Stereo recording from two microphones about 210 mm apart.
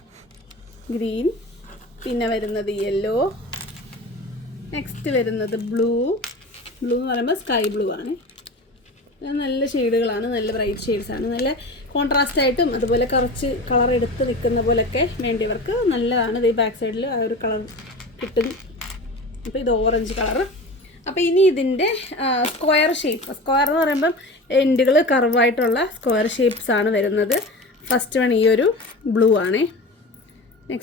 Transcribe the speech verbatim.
Green, പിന്നെ വരുന്നത് yellow, next വരുന്നത് ബ്ലൂ. ബ്ലൂ എന്ന് പറയുമ്പോൾ സ്കൈ ബ്ലൂ ആണ്. നല്ല ഷെയ്ഡുകളാണ്, നല്ല ബ്രൈറ്റ് ഷെയ്ഡ്സാണ്. നല്ല കോൺട്രാസ്റ്റ് ആയിട്ടും അതുപോലെ കുറച്ച് കളർ എടുത്ത് നിൽക്കുന്ന പോലെയൊക്കെ വേണ്ടിയവർക്ക് നല്ലതാണ്. ഇത് ബാക്ക് സൈഡിൽ ആ ഒരു കളർ കിട്ടും. അപ്പോൾ ഇത് ഓറഞ്ച് കളറ്. അപ്പോൾ ഇനി ഇതിൻ്റെ സ്ക്വയർ ഷേപ്പ്. സ്ക്വയർ എന്ന് പറയുമ്പം എൻഡുകൾ കർവായിട്ടുള്ള സ്ക്വയർ ഷേപ്സ് ആണ് വരുന്നത്. ഫസ്റ്റ് വൺ ഈ ഒരു ബ്ലൂ ആണ്.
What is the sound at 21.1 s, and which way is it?
Speech, 65° left (ahead or behind).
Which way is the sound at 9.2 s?
55° left (ahead or behind).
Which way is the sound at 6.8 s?
50° left (ahead or behind).